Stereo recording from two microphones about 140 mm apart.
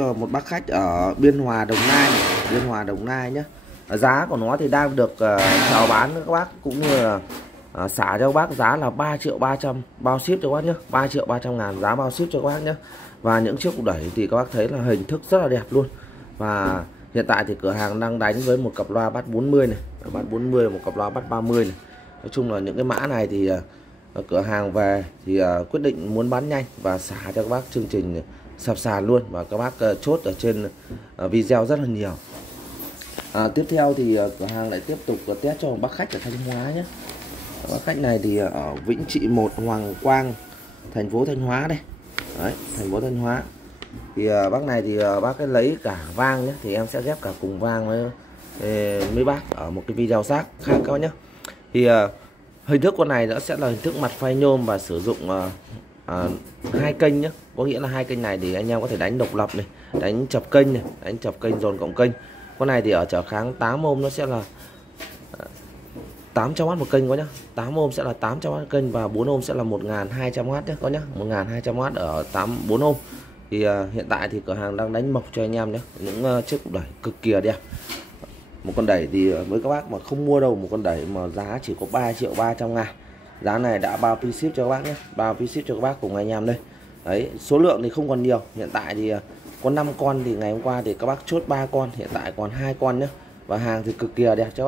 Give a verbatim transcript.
Một bác khách ở Biên Hòa Đồng Nai, Biên Hòa Đồng Nai nhé. Giá của nó thì đang được uh, chào bán các bác, cũng như là uh, xả cho các bác giá là ba triệu ba trăm bao ship cho các bác nhé. ba triệu ba trăm ngàn giá bao ship cho các bác nhé. Và những chiếc cục đẩy thì các bác thấy là hình thức rất là đẹp luôn. Và hiện tại thì cửa hàng đang đánh với một cặp loa bass bốn mươi này, bass bốn mươi, một cặp loa bass ba mươi này. Nói chung là những cái mã này thì uh, cửa hàng về thì uh, quyết định muốn bán nhanh và xả cho các bác chương trình sập sàn luôn, và các bác uh, chốt ở trên uh, video rất là nhiều. À, tiếp theo thì uh, cửa hàng lại tiếp tục uh, test cho một bác khách ở Thanh Hóa nhé. Bác khách này thì uh, ở Vĩnh Trị một, Hoàng Quang, thành phố Thanh Hóa đây. Đấy, thành phố Thanh Hóa. Thì uh, bác này thì uh, bác ấy lấy cả vang nhé, thì em sẽ ghép cả cùng vang với mấy bác ở một cái video khác khác các bác nhé. Thì uh, hình thức con này nó sẽ là hình thức mặt phay nhôm và sử dụng uh, uh, hai kênh nhé. Có nghĩa là hai kênh này thì anh em có thể đánh độc lập này, đánh chập kênh này, đánh chập kênh dồn cộng kênh. Con này thì ở trở kháng tám ôm nó sẽ là tám trăm oát một kênh có nhá. tám ôm sẽ là tám trăm oát một kênh và bốn ôm sẽ là một nghìn hai trăm oát nhé có nhá. một nghìn hai trăm oát ở tám bốn ôm. Thì uh, hiện tại thì cửa hàng đang đánh mộc cho anh em nhé. Những uh, chiếc cục đẩy cực kỳ đẹp. Một con đẩy thì uh, với các bác mà không mua đâu, một con đẩy mà giá chỉ có ba triệu ba trăm ngàn. Giá này đã bao phí ship cho các bác nhé. Bao phí ship cho các bác cùng anh em đây. Đấy, số lượng thì không còn nhiều. Hiện tại thì uh, có năm con, thì ngày hôm qua thì các bác chốt ba con, hiện tại còn hai con nhé. Và hàng thì cực kỳ đẹp cho các bác.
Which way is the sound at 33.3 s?
30° left (ahead or behind).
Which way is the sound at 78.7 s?
5° right (ahead or behind).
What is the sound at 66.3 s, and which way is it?
Speech, 5° right (ahead or behind).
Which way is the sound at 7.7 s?
15° left (ahead or behind).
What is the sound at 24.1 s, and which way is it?
Speech, 5° right (ahead or behind).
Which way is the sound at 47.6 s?
30° left (ahead or behind).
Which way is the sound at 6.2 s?
20° left (ahead or behind).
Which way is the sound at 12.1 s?
35° left (ahead or behind).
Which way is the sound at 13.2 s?
10° left (ahead or behind).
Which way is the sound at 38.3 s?
15° left (ahead or behind).